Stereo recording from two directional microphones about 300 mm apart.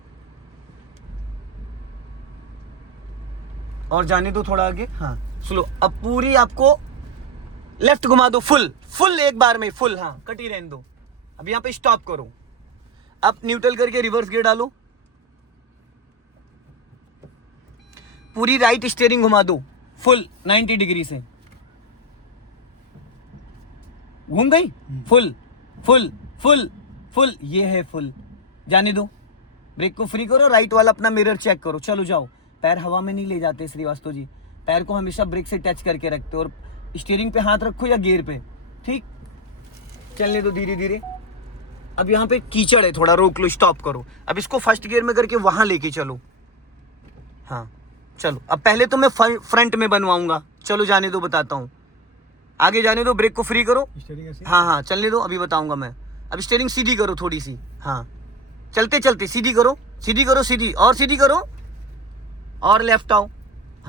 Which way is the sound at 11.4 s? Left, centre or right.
Right.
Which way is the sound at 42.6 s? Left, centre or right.
Centre.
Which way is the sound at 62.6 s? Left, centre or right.
Centre.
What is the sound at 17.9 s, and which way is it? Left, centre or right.
A man's voice, centre.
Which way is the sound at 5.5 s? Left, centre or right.
Right.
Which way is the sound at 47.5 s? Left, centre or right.
Centre.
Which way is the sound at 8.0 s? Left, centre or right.
Centre.